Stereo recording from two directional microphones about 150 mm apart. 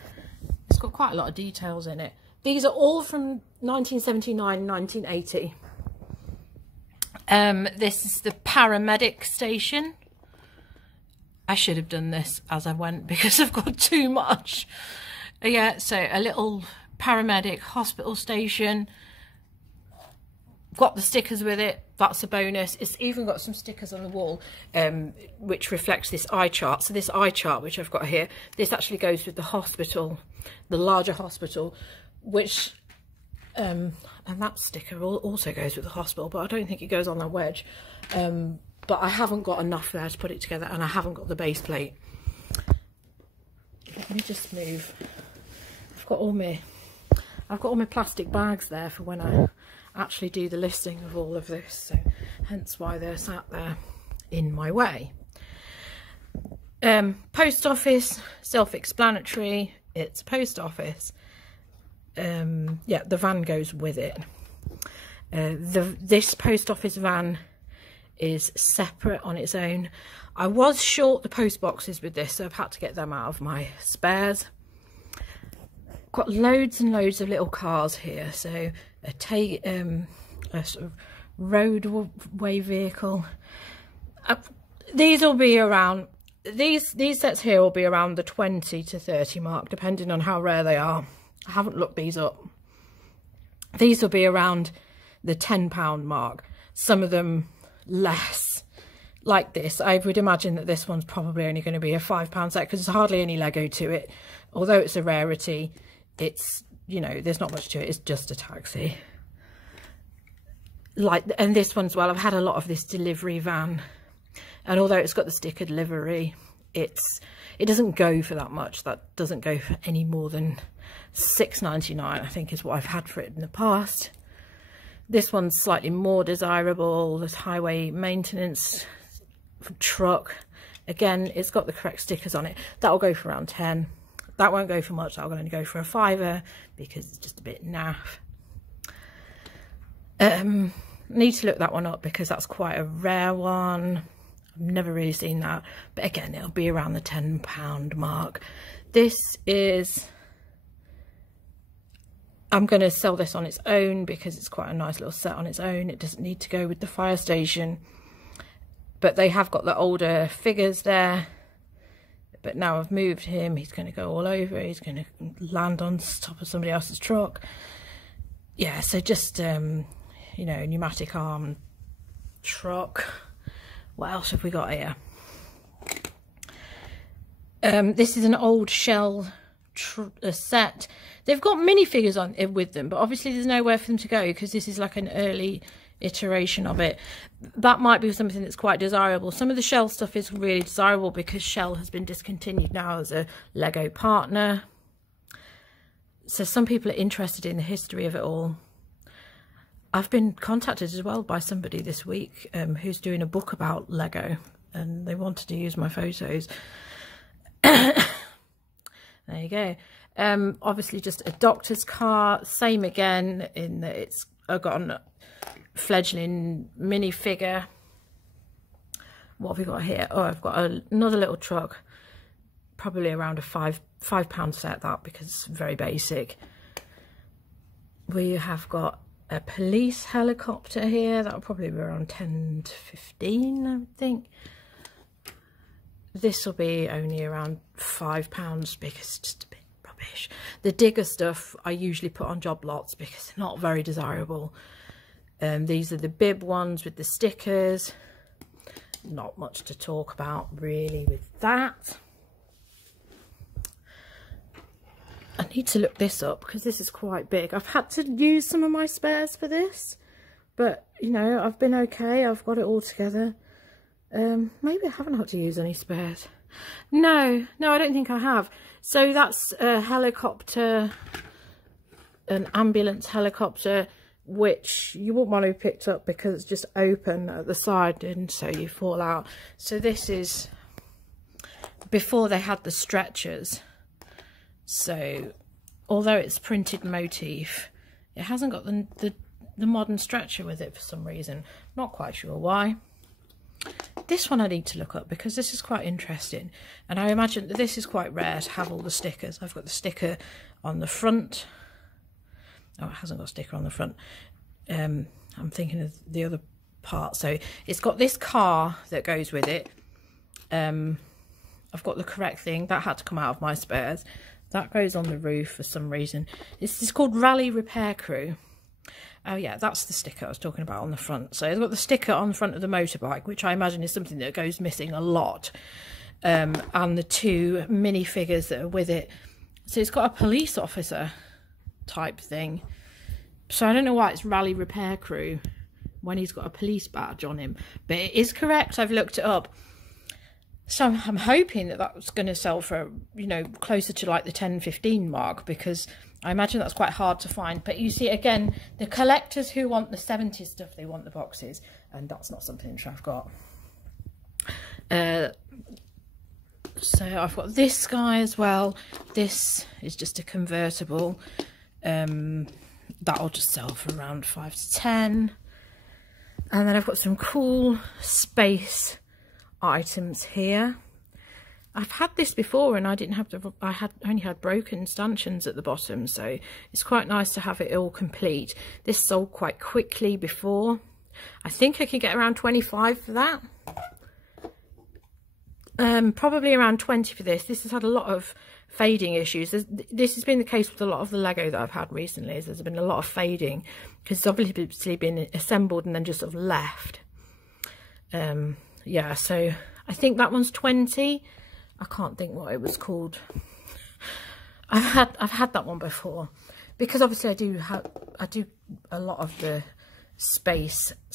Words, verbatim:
It's got quite a lot of details in it. These are all from nineteen seventy-nine and nineteen eighty. Um, this is the paramedic station. I should have done this as I went because I've got too much. Yeah, so a little paramedic hospital station. Got the stickers with it. That's a bonus. It's even got some stickers on the wall um, which reflects this eye chart. So this eye chart which I've got here, this actually goes with the hospital, the larger hospital, which um, and that sticker also goes with the hospital, but I don't think it goes on that wedge. Um, but I haven't got enough there to put it together, and I haven't got the base plate. Let me just move. I've got all my I've got all my plastic bags there for when I actually do the listing of all of this, so hence why they're sat there in my way. Um, post office, self-explanatory, it's a post office. Um, yeah, the van goes with it. Uh, the this post office van is separate on its own. I was short the post boxes with this, so I've had to get them out of my spares. Got loads and loads of little cars here, so a, ta um, a sort of roadway vehicle. Uh, these will be around, these, these sets here will be around the twenty to thirty mark, depending on how rare they are. I haven't looked these up. These will be around the ten pound mark, some of them less. Like this, I would imagine that this one's probably only going to be a five pound set because there's hardly any Lego to it. Although it's a rarity, it's, you know, there's not much to it, it's just a taxi. Like, and this one as well, I've had a lot of this delivery van, and although it's got the stickered livery, it's it doesn't go for that much. That doesn't go for any more than six ninety-nine, I think is what I've had for it in the past. This one's slightly more desirable, this highway maintenance truck. Again, it's got the correct stickers on it. That'll go for around ten. That won't go for much. That'll only go for a fiver because it's just a bit naff. Um, need to look that one up because that's quite a rare one. I've never really seen that. But again, it'll be around the ten pound mark. This is... I'm going to sell this on its own because it's quite a nice little set on its own. It doesn't need to go with the fire station. But they have got the older figures there. But now I've moved him, he's going to go all over. He's going to land on top of somebody else's truck. Yeah, so just, um, you know, pneumatic arm truck. What else have we got here? Um, this is an old Shell tr a set. They've got minifigures on it with them, but obviously there's nowhere for them to go because this is like an early iteration of it. That might be something that's quite desirable. Some of the Shell stuff is really desirable because Shell has been discontinued now as a Lego partner. So some people are interested in the history of it all. I've been contacted as well by somebody this week um, who's doing a book about Lego, and they wanted to use my photos. There you go. Um, obviously just a doctor's car, same again in that it's I've got a fledgling minifigure. what have we got here? Oh, I've got a, another little truck, probably around a five five pound set, that, because it's very basic. We have got a police helicopter here, that'll probably be around ten to fifteen, I think. This will be only around five pounds because it's just a bit rubbish. The digger stuff I usually put on job lots because they're not very desirable. Um, these are the bib ones with the stickers. Not much to talk about really with that. I need to look this up because this is quite big. I've had to use some of my spares for this, but you know, I've been okay. I've got it all together. Um, maybe I haven't had to use any spares. No, no, I don't think I have. So that's a helicopter, an ambulance helicopter, which you wouldn't want to be picked up because it's just open at the side and so you fall out. So this is before they had the stretchers. So although it's printed motif, it hasn't got the, the, the modern stretcher with it for some reason. Not quite sure why. This one I need to look up because this is quite interesting, and I imagine that this is quite rare to have all the stickers. I've got the sticker on the front. Oh, it hasn't got a sticker on the front. Um, I'm thinking of the other part. So it's got this car that goes with it. Um, I've got the correct thing. That had to come out of my spares. That goes on the roof for some reason. This is called Rally Repair Crew. Oh yeah, that's the sticker I was talking about on the front. So it's got the sticker on the front of the motorbike, which I imagine is something that goes missing a lot. Um, and the two minifigures that are with it. So it's got a police officer type thing. So I don't know why it's Rally Repair Crew when he's got a police badge on him. But it is correct, I've looked it up. So I'm hoping that that's going to sell for, you know, closer to like the ten fifteen mark, because I imagine that's quite hard to find. But you see, again, the collectors who want the seventies stuff, they want the boxes, and that's not something which I've got. Uh, so I've got this guy as well. This is just a convertible. Um, that'll just sell for around five to ten. And then I've got some cool space items here. I've had this before and I didn't have to, I had only had broken stanchions at the bottom, so it's quite nice to have it all complete. This sold quite quickly before. I think I can get around twenty-five for that. Um, probably around twenty for this. This has had a lot of fading issues. There's, this has been the case with a lot of the Lego that I've had recently. Is there's been a lot of fading because it's obviously been assembled and then just sort of left. Um, yeah, so I think that one's twenty. I can't think what it was called. I've had I've had that one before because obviously I do have I do a lot of the space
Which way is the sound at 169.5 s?
20° right (ahead or behind).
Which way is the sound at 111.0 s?
5° right (ahead or behind).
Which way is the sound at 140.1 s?
5° right (ahead or behind).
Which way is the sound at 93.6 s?
10° right (ahead or behind).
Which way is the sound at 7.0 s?
Centre (ahead or behind).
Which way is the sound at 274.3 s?
10° right (ahead or behind).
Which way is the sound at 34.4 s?
15° left (ahead or behind).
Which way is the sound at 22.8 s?
15° left (ahead or behind).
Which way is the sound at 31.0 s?
25° left (ahead or behind).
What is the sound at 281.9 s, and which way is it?
Speech, 5° right (ahead or behind).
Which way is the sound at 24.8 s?
10° left (ahead or behind).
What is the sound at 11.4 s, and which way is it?
A woman's voice, centre (ahead or behind).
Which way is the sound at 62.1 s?
5° right (ahead or behind).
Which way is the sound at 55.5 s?
5° right (ahead or behind).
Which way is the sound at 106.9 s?
10° right (ahead or behind).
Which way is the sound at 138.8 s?
5° right (ahead or behind).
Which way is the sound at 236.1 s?
5° left (ahead or behind).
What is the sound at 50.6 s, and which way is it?
A woman's voice, 15° left (ahead or behind).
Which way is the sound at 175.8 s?
10° left (ahead or behind).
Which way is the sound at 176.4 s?
Centre (ahead or behind).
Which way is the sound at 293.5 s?
5° right (ahead or behind).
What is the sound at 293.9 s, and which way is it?
Speech, centre (ahead or behind).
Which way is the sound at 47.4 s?
10° right (ahead or behind).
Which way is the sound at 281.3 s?
Centre (ahead or behind).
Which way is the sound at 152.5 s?
5° right (ahead or behind).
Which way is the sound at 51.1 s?
5° left (ahead or behind).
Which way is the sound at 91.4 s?
15° right (ahead or behind).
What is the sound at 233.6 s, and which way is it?
Speech, 15° left (ahead or behind).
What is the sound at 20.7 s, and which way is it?
A woman's voice, centre (ahead or behind).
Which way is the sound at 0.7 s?
30° right (ahead or behind).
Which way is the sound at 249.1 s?
10° left (ahead or behind).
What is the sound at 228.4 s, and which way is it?
Speech, 10° left (ahead or behind).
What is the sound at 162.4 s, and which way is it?
A woman's voice, 5° right (ahead or behind).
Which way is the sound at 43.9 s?
55° right (ahead or behind).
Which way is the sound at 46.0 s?
50° right (ahead or behind).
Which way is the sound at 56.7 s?
10° right (ahead or behind).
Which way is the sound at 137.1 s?
10° right (ahead or behind).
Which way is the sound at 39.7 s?
10° left (ahead or behind).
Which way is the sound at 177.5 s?
Centre (ahead or behind).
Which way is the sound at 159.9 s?
10° right (ahead or behind).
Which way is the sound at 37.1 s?
25° left (ahead or behind).